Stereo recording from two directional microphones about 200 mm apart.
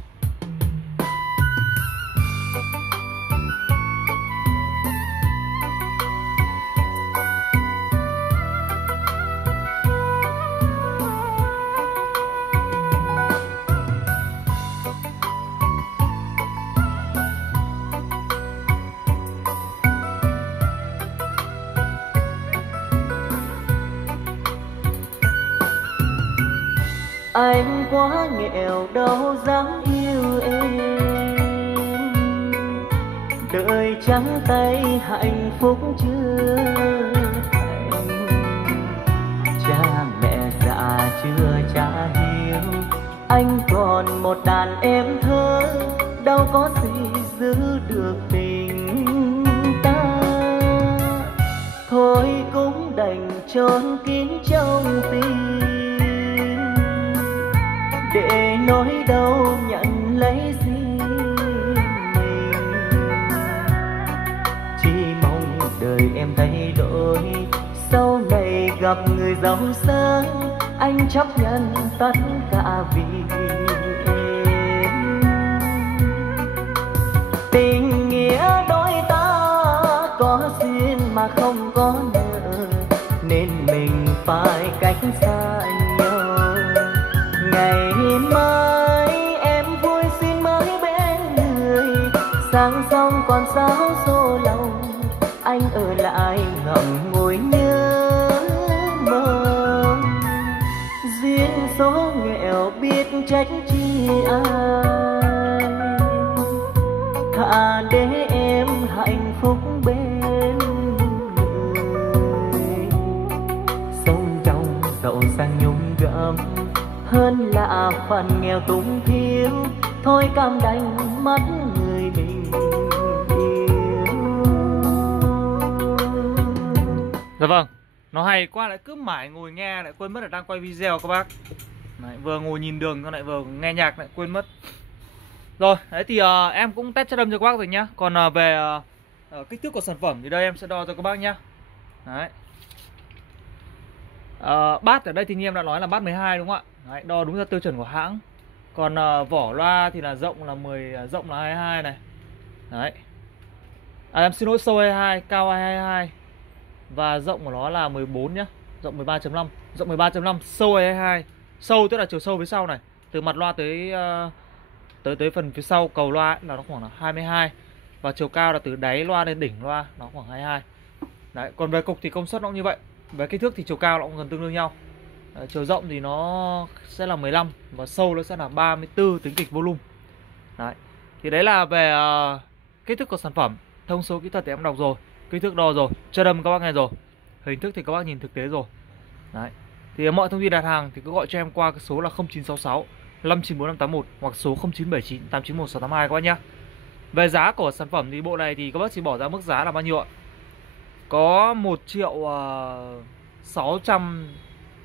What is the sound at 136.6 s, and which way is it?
Speech, 35° right (ahead or behind).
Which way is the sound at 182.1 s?
25° right (ahead or behind).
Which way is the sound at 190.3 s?
30° right (ahead or behind).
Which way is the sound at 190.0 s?
20° right (ahead or behind).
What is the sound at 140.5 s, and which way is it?
Speech, 5° right (ahead or behind).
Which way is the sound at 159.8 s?
30° right (ahead or behind).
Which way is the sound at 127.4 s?
50° right (ahead or behind).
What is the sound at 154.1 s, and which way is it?
Speech, 35° right (ahead or behind).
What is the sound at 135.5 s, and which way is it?
Speech, 5° right (ahead or behind).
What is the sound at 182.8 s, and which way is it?
Speech, 35° right (ahead or behind).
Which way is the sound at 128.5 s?
25° right (ahead or behind).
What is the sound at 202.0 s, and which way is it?
Speech, 10° right (ahead or behind).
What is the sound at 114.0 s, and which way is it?
Music, 10° right (ahead or behind).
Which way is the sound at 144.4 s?
40° right (ahead or behind).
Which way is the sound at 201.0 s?
30° right (ahead or behind).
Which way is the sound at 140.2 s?
15° left (ahead or behind).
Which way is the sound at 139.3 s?
30° left (ahead or behind).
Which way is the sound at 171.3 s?
15° right (ahead or behind).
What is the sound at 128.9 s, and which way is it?
Speech, centre (ahead or behind).